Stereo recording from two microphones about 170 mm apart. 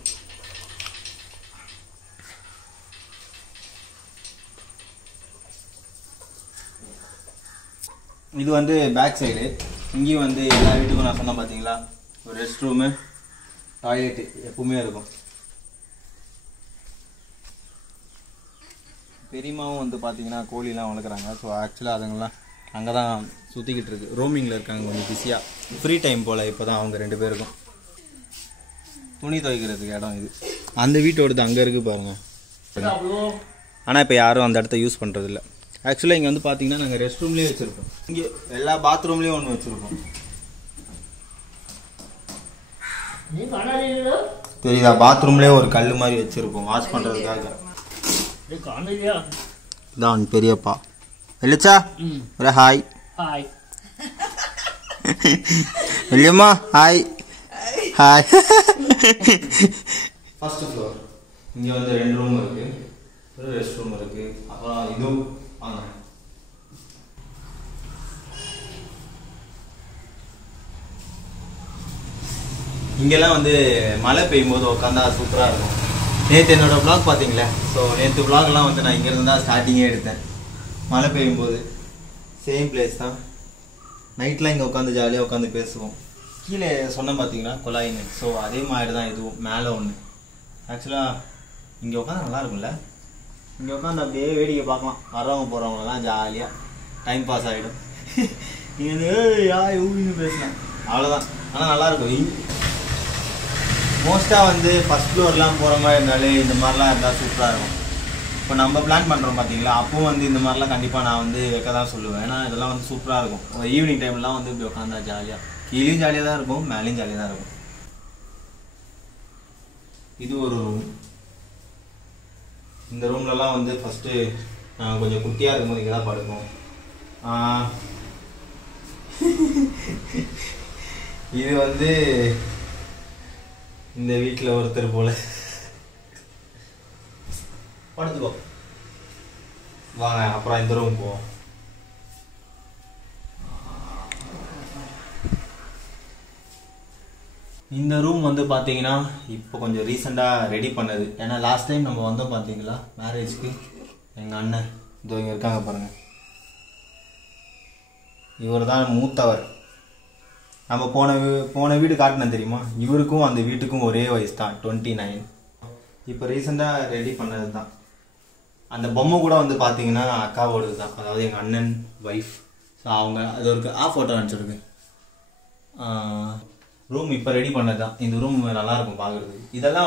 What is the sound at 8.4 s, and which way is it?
Speech, 15° right (ahead or behind).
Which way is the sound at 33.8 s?
5° right (ahead or behind).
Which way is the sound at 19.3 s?
15° right (ahead or behind).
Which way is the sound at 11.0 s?
10° right (ahead or behind).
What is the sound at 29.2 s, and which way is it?
Speech, 10° right (ahead or behind).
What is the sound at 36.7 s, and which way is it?
Speech, 65° right (ahead or behind).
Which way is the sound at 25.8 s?
40° left (ahead or behind).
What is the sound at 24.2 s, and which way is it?
Speech, 90° left.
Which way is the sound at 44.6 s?
10° left (ahead or behind).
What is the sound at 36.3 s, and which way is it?
Speech, 50° right (ahead or behind).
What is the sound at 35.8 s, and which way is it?
Speech, 20° right (ahead or behind).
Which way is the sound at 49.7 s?
25° right (ahead or behind).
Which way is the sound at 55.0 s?
20° right (ahead or behind).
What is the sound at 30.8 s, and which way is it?
A man's voice, 70° right (ahead or behind).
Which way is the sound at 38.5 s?
Centre (ahead or behind).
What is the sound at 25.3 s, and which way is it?
Speech, 60° left (ahead or behind).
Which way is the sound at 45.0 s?
5° right (ahead or behind).